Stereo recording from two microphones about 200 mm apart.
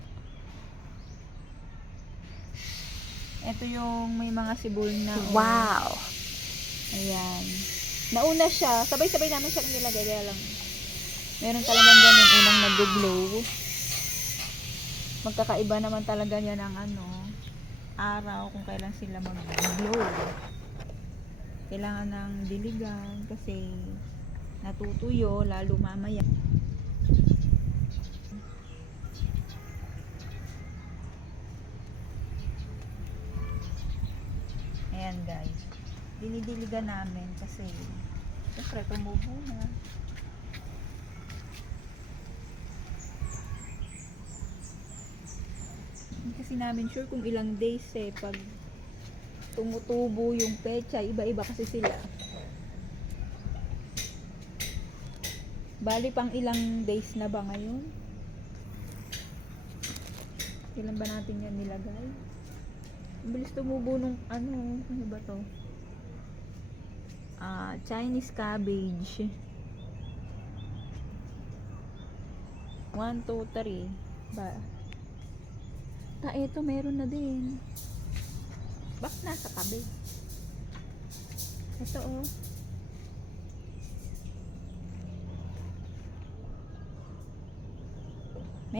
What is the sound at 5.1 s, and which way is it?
Speech, centre (ahead or behind).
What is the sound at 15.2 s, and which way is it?
Speech, 5° left (ahead or behind).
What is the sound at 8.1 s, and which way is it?
Speech, 15° right (ahead or behind).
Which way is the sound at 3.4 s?
15° right (ahead or behind).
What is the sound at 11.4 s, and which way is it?
Speech, centre (ahead or behind).